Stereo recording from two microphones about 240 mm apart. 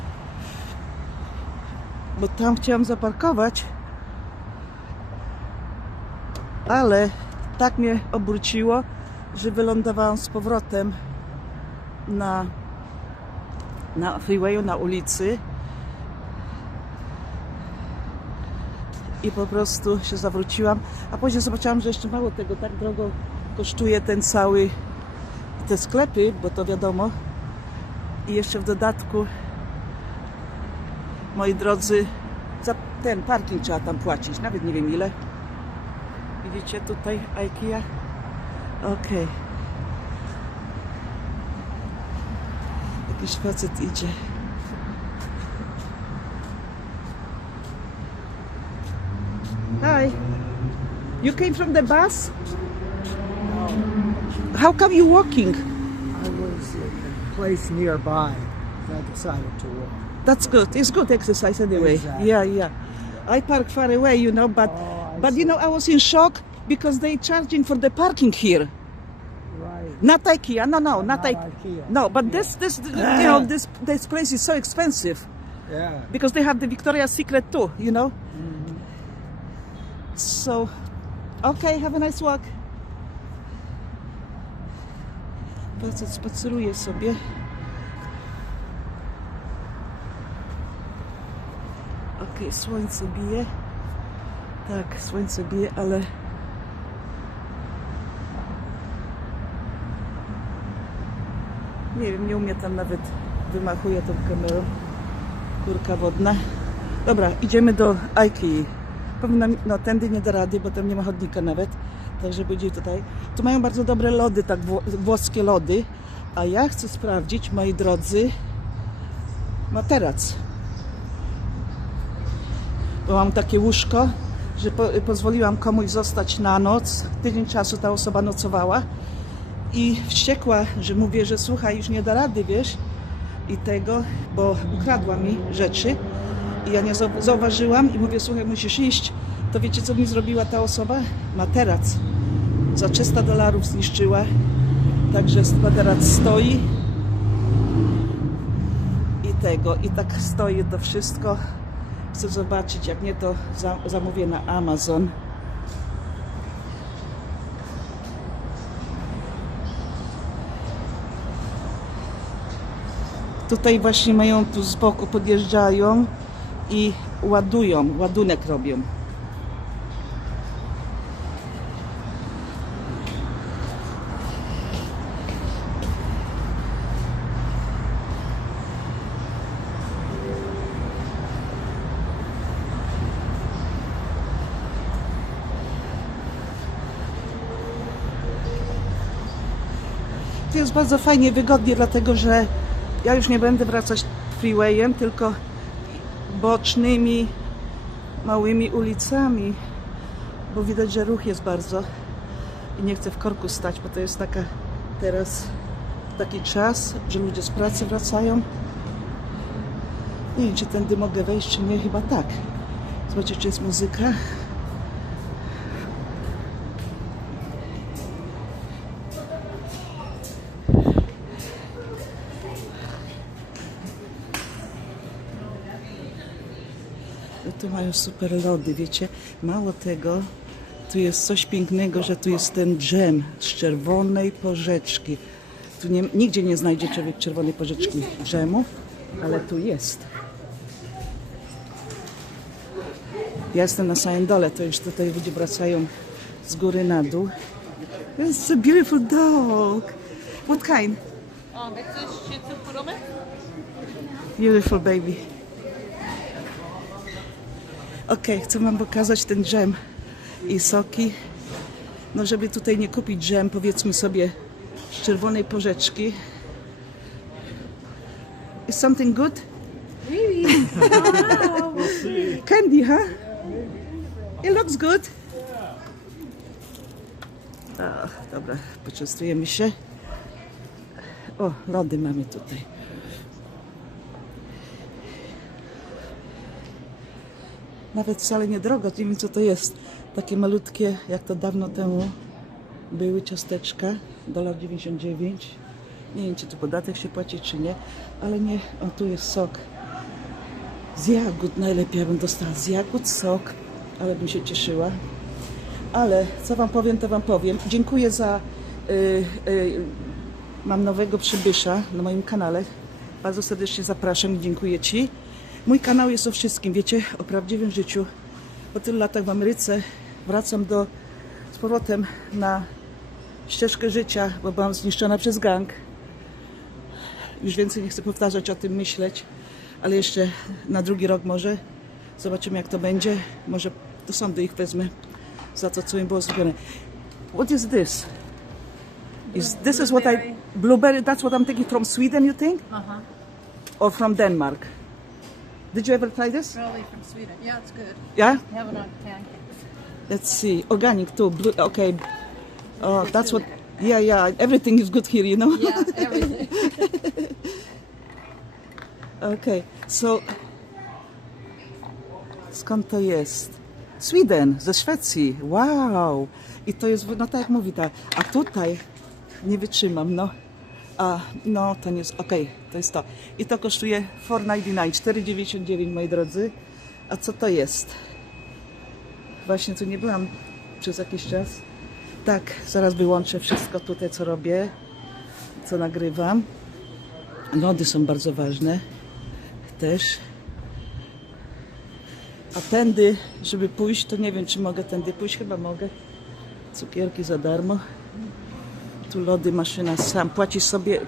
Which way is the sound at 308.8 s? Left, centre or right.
Centre.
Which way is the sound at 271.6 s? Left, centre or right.
Left.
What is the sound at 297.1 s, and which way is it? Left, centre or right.
Speech, right.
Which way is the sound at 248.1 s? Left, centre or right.
Left.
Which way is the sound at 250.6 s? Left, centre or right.
Left.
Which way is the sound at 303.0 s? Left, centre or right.
Centre.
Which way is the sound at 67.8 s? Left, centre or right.
Centre.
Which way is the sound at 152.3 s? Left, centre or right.
Left.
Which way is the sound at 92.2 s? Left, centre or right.
Centre.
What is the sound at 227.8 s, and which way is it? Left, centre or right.
Speech, left.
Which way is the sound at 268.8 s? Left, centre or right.
Left.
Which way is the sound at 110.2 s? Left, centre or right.
Left.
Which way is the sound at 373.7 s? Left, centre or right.
Centre.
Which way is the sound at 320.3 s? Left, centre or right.
Left.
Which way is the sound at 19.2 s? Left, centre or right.
Centre.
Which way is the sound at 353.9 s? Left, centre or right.
Left.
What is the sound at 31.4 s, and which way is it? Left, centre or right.
Speech, centre.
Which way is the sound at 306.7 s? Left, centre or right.
Right.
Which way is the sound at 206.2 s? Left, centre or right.
Centre.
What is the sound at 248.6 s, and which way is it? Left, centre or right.
Speech, left.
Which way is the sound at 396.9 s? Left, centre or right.
Left.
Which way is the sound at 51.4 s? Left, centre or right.
Left.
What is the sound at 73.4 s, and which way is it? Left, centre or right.
Speech, centre.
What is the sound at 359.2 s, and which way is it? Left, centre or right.
A woman's voice, left.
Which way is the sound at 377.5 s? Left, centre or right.
Centre.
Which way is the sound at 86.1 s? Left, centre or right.
Left.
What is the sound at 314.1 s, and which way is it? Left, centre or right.
Speech, left.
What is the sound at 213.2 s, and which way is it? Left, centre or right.
Speech, left.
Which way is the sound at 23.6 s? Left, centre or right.
Centre.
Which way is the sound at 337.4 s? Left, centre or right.
Centre.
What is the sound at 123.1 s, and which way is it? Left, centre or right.
A man's voice, left.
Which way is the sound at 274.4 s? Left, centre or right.
Left.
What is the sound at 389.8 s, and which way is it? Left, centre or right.
A woman's voice, left.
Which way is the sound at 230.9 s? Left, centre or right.
Left.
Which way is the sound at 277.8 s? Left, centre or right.
Left.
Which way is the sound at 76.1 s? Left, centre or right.
Centre.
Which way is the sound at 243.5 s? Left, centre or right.
Centre.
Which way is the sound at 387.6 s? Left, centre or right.
Left.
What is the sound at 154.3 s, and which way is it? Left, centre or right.
Speech, left.